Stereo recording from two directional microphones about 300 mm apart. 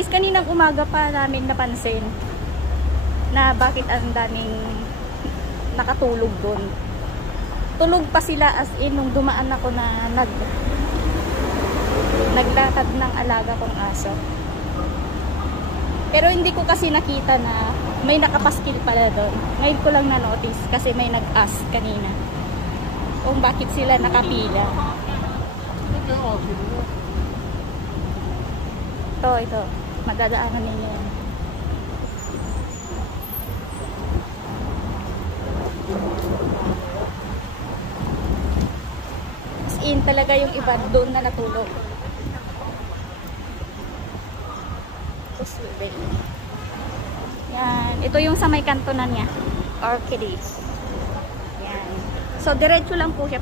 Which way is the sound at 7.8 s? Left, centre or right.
Centre.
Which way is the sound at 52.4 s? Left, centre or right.
Centre.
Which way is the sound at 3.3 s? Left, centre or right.
Centre.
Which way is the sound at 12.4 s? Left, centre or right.
Centre.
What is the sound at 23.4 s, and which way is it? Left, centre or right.
Speech, centre.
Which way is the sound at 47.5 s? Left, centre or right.
Centre.